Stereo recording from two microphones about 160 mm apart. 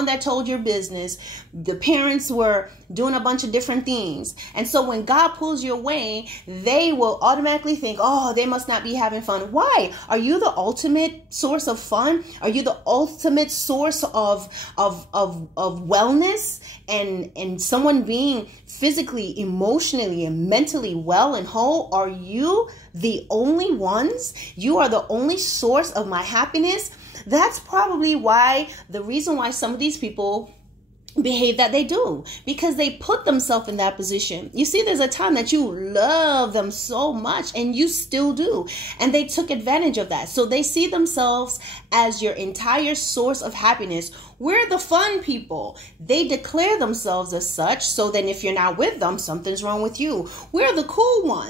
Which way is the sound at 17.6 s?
25° right (ahead or behind).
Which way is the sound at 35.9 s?
30° right (ahead or behind).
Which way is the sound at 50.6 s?
40° right (ahead or behind).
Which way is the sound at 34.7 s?
30° right (ahead or behind).